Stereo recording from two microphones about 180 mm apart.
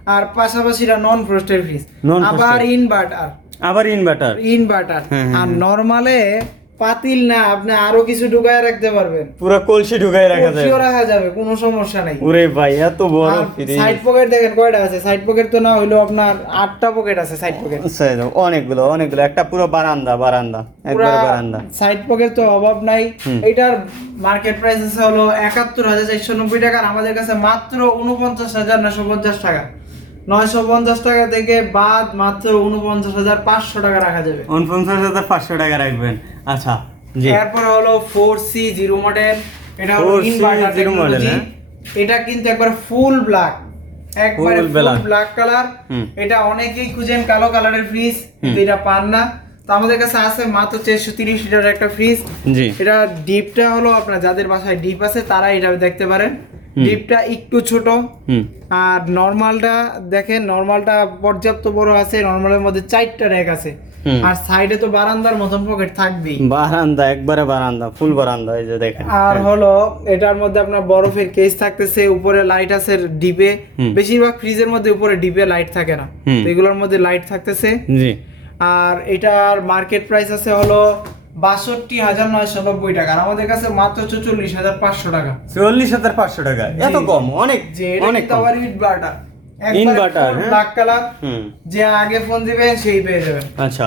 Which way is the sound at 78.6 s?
55° left (ahead or behind).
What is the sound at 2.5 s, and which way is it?
A man's voice, 65° left (ahead or behind).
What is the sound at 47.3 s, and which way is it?
Speech, 60° left (ahead or behind).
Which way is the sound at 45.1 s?
70° left (ahead or behind).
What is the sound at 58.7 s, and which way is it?
Speech, 70° left (ahead or behind).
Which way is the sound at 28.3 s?
70° left (ahead or behind).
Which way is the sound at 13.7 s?
40° left (ahead or behind).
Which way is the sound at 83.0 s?
55° left (ahead or behind).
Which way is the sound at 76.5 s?
70° left (ahead or behind).